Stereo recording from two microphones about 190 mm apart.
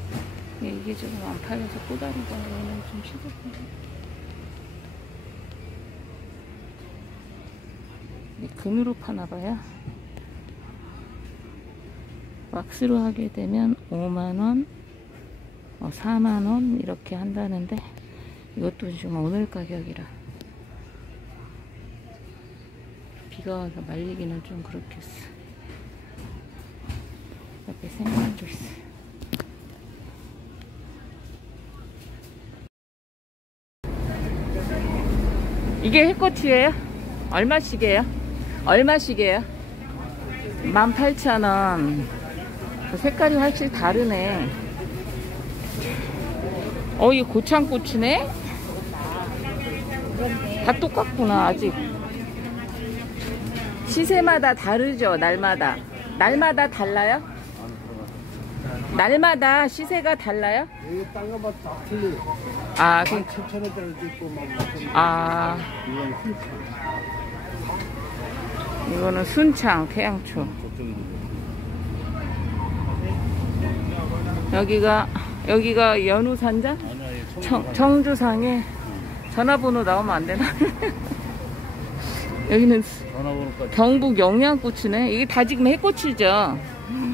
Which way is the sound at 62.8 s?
Centre (ahead or behind).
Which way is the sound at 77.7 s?
15° right (ahead or behind).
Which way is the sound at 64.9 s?
Centre (ahead or behind).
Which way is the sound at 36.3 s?
15° left (ahead or behind).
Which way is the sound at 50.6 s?
5° left (ahead or behind).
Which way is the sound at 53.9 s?
15° left (ahead or behind).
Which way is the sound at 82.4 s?
20° right (ahead or behind).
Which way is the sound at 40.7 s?
15° left (ahead or behind).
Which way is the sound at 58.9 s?
20° left (ahead or behind).